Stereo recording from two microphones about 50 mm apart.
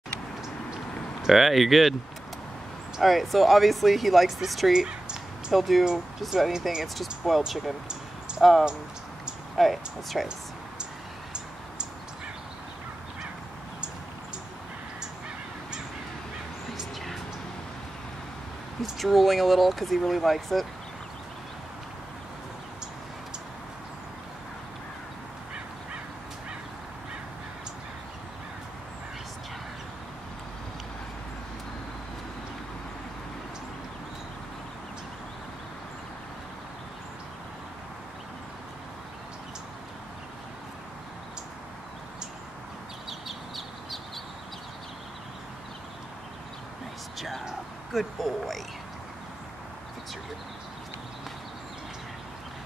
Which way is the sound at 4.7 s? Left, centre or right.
Centre.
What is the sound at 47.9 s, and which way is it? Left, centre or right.
Speech, centre.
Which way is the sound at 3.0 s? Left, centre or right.
Centre.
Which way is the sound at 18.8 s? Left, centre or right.
Centre.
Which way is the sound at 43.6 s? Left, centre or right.
Centre.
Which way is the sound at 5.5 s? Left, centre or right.
Centre.